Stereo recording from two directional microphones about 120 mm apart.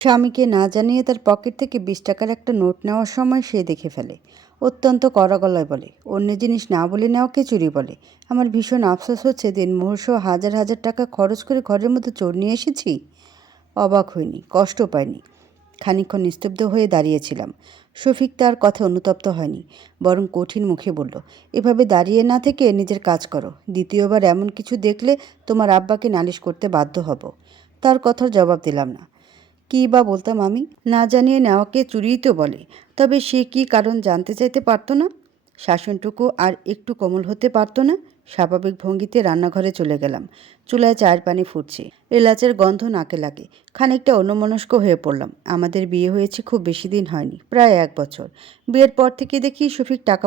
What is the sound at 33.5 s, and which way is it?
A woman's voice, 55° right (ahead or behind).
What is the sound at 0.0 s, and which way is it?
Speech, 35° right (ahead or behind).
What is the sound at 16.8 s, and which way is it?
A woman's voice, 40° right (ahead or behind).